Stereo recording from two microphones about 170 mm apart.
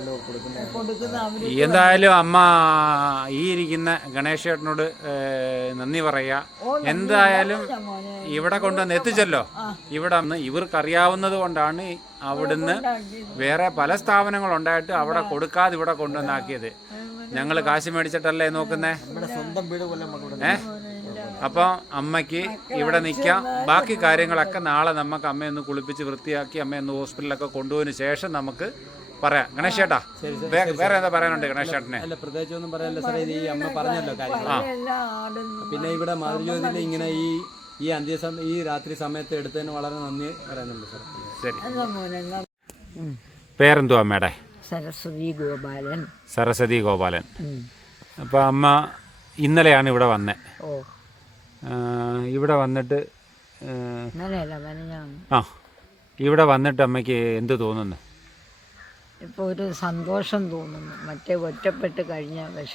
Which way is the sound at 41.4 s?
Centre (ahead or behind).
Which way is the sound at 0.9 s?
Centre (ahead or behind).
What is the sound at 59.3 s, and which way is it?
Speech, centre (ahead or behind).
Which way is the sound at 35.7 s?
Centre (ahead or behind).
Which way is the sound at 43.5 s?
Centre (ahead or behind).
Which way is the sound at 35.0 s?
20° left (ahead or behind).